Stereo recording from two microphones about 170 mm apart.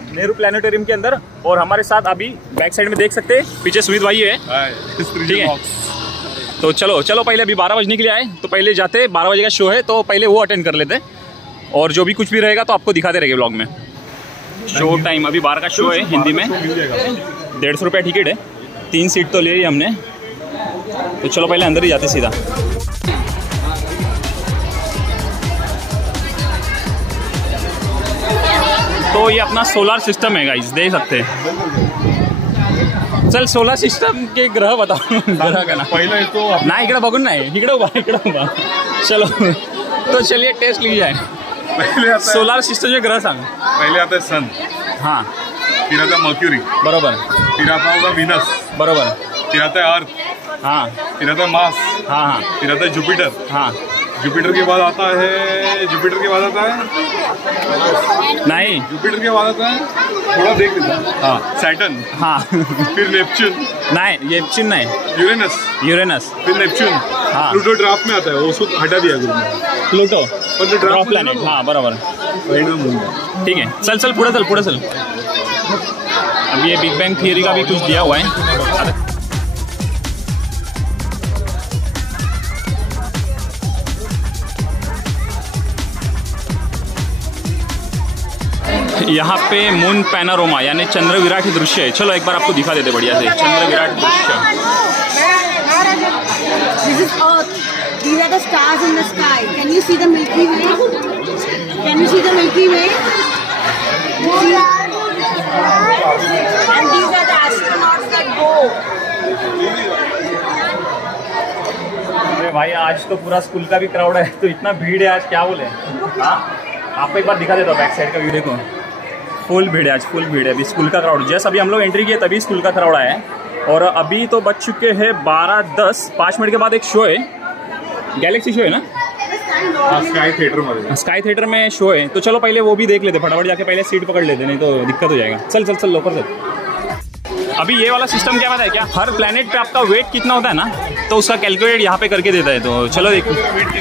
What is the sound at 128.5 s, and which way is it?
A man's voice, 50° right (ahead or behind).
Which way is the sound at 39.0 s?
40° right (ahead or behind).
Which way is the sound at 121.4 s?
15° right (ahead or behind).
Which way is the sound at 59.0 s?
5° left (ahead or behind).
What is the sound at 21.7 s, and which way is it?
Speech, 15° right (ahead or behind).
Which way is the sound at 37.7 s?
45° right (ahead or behind).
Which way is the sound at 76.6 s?
5° right (ahead or behind).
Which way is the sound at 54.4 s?
Centre (ahead or behind).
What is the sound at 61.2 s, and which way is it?
A man's voice, centre (ahead or behind).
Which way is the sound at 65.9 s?
10° right (ahead or behind).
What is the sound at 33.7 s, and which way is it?
Speech, 30° right (ahead or behind).